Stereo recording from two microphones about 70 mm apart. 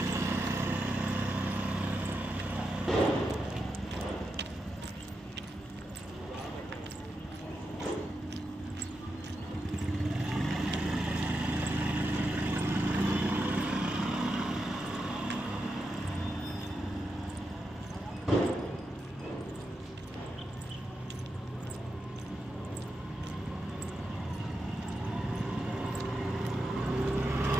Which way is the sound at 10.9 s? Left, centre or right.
Centre.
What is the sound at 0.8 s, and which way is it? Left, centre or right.
Vehicle, right.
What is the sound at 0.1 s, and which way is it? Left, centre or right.
Vehicle, right.